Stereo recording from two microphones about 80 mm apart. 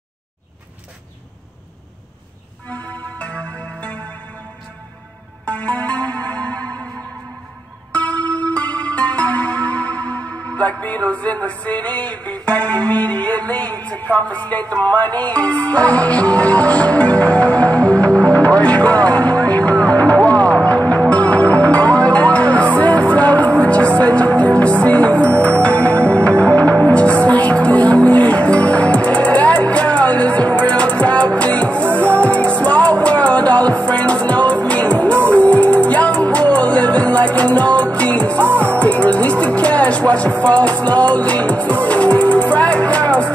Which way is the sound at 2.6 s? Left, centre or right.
Centre.